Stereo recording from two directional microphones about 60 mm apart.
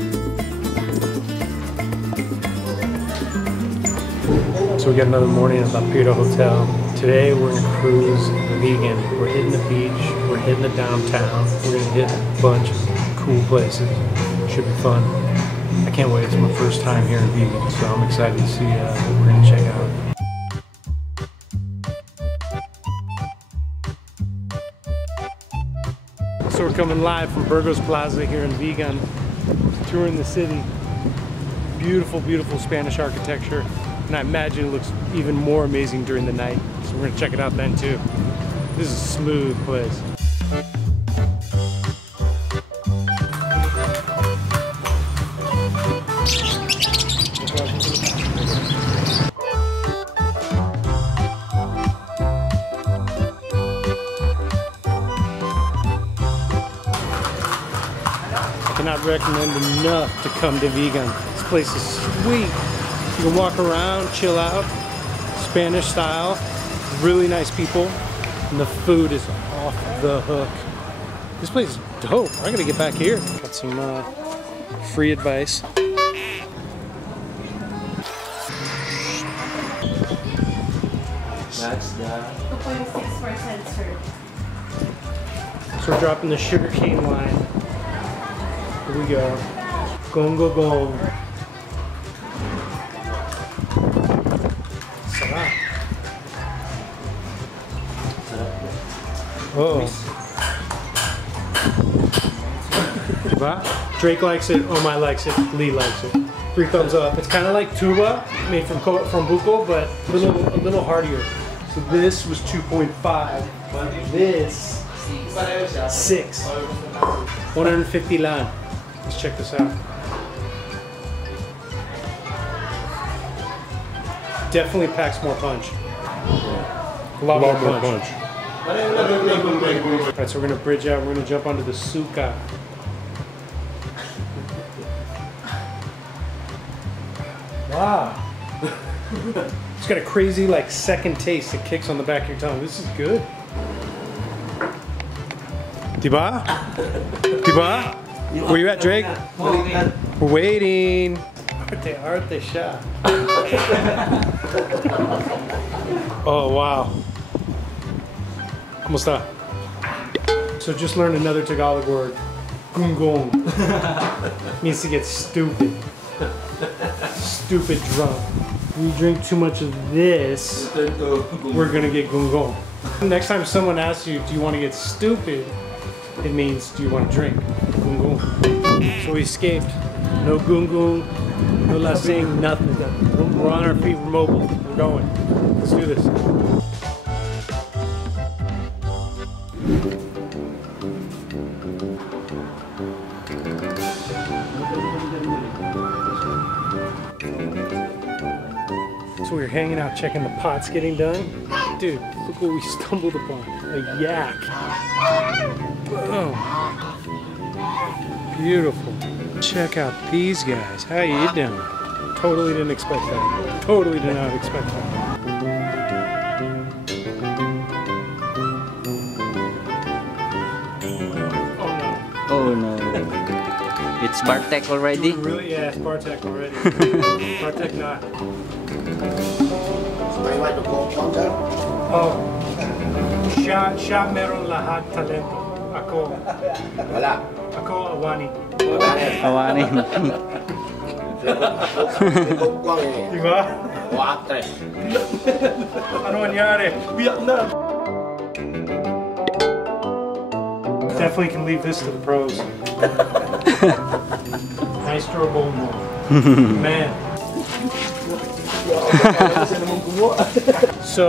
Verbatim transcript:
So we got another morning at Lapeiro Hotel. Today we're gonna cruise vegan. We're hitting the beach, we're hitting the downtown, we're gonna hit a bunch of cool places. Should be fun. I can't wait, it's my first time here in vegan, so I'm excited to see uh, what we're gonna check out. So we're coming live from Burgos Plaza here in Vigan, touring the city. Beautiful, beautiful Spanish architecture. And I imagine it looks even more amazing during the night. So we're gonna check it out then too. This is a smooth place. I cannot recommend enough to come to Vigan. This place is sweet. You can walk around, chill out, Spanish style, really nice people, and the food is off the hook. This place is dope. I gotta get back here. Got some uh, free advice. That's that. two point six percent, sir. So we're dropping the sugarcane line. Here we go. Gong, go, gong. Oh. Drake likes it, Omai likes it, Lee likes it. Three thumbs up. It's kind of like tuba, made from from buco, but a little a little hardier. So this was two point five. This six. one hundred fifty lan. Let's check this out. Definitely packs more punch. A lot, a lot more, more punch. punch. Alright, so we're gonna bridge out, we're gonna jump onto the Suka. Wow. It's got a crazy like second taste that kicks on the back of your tongue. This is good. Diba? Diba? Where you at, Drake? We're waiting. Arte, arte, sha. Oh, wow. ¿Cómo está? So just learned another Tagalog word. Gunggong. Means to get stupid. Stupid drunk. When you drink too much of this, we're gonna get gunggong. Next time someone asks you, do you want to get stupid? It means, do you want to drink? Gunggong. So we escaped. No gunggong, no lasing, nothing. We're on our feet, we're mobile. We're going. Let's do this. So we were hanging out checking the pots getting done. Dude, look what we stumbled upon. A yak. Boom. Beautiful. Check out these guys. How you doing? Totally didn't expect that. Totally did not expect that. Oh no. It's Bartek already? Really? Yeah, it's Bartek already. Bartek not. Oh. Siya, siya meron lahat talento. Ako. Wala. Ako awani. Awani. Diba? O actress. Ano nangyari? Biyak na. Definitely can leave this to the pros. Nice durable man. So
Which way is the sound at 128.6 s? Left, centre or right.
Left.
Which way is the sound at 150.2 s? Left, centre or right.
Centre.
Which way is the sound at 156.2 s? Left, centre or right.
Centre.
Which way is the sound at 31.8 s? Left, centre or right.
Centre.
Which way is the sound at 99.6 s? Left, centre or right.
Left.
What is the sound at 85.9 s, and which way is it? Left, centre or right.
Speech, centre.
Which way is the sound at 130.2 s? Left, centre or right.
Centre.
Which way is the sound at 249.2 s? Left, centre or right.
Centre.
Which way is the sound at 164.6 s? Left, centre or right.
Centre.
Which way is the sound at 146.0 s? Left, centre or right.
Centre.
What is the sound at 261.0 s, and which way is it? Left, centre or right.
A man's voice, centre.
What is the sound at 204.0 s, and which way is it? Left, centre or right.
Speech, centre.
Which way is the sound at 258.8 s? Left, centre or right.
Centre.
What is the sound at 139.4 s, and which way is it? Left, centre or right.
Speech, centre.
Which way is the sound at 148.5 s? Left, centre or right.
Centre.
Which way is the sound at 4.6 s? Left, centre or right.
Centre.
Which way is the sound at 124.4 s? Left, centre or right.
Centre.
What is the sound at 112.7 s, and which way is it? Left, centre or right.
Speech, centre.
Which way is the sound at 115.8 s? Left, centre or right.
Centre.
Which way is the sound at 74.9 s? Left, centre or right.
Centre.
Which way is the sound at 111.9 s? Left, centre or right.
Centre.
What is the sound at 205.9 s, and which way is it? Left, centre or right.
Speech, centre.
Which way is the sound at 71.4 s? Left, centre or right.
Centre.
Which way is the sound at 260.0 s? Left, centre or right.
Left.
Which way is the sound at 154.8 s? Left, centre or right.
Centre.